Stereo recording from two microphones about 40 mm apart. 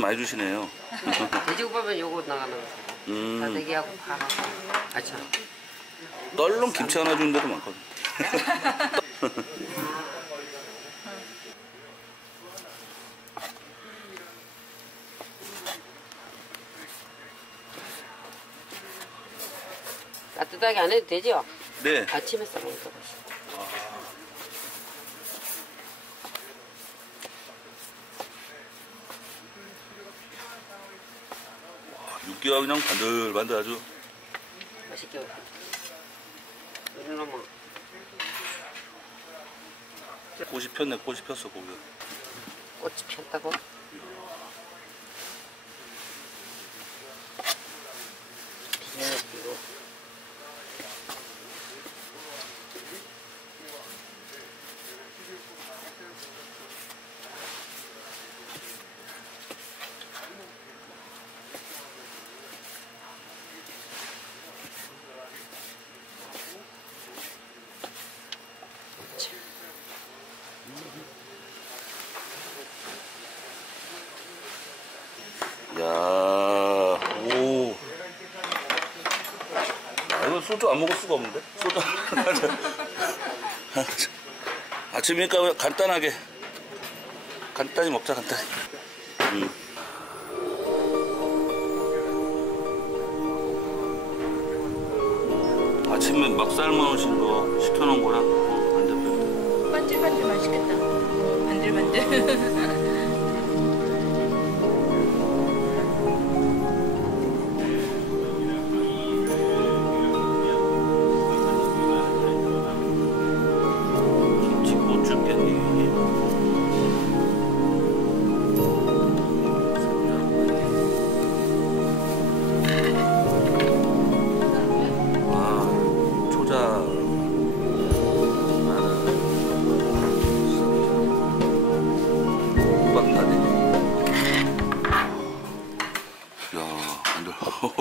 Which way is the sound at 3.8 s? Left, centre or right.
Centre.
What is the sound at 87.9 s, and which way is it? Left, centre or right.
Speech, centre.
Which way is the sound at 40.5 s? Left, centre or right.
Centre.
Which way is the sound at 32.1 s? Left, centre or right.
Centre.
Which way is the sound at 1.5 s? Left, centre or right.
Centre.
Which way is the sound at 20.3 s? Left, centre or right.
Centre.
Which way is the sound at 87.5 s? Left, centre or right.
Right.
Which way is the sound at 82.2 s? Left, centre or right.
Centre.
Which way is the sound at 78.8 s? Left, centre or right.
Centre.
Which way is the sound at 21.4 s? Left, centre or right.
Centre.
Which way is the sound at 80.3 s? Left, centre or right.
Centre.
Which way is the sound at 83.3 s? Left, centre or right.
Centre.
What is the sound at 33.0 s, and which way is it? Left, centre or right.
Speech, centre.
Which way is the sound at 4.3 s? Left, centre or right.
Left.